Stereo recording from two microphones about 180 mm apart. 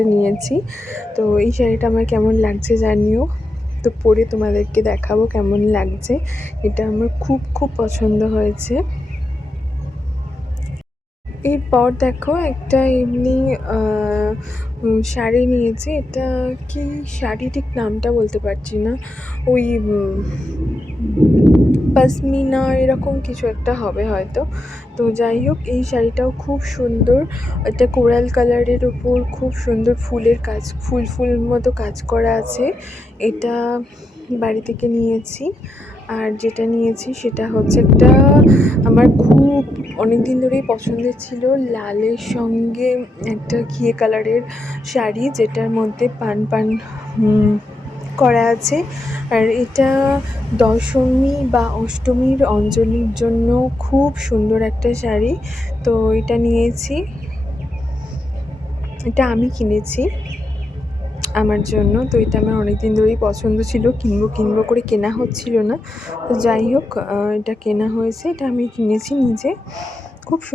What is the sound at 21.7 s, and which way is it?
A woman's voice, 5° left (ahead or behind).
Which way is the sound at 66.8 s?
20° right (ahead or behind).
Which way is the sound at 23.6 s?
5° left (ahead or behind).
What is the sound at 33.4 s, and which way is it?
A woman's voice, 5° left (ahead or behind).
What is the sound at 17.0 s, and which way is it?
A woman's voice, 5° left (ahead or behind).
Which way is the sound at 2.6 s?
10° right (ahead or behind).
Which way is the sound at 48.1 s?
Centre (ahead or behind).